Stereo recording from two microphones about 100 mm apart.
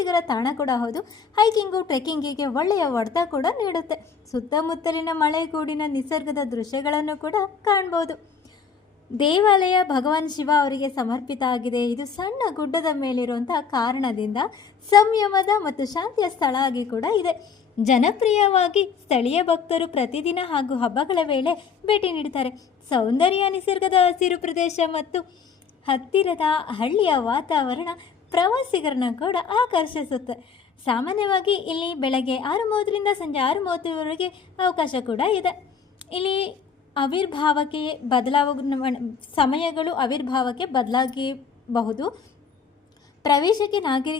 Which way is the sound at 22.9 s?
50° left (ahead or behind).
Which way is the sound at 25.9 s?
65° left (ahead or behind).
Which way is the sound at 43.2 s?
40° left (ahead or behind).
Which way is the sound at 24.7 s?
90° left.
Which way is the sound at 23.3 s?
80° left.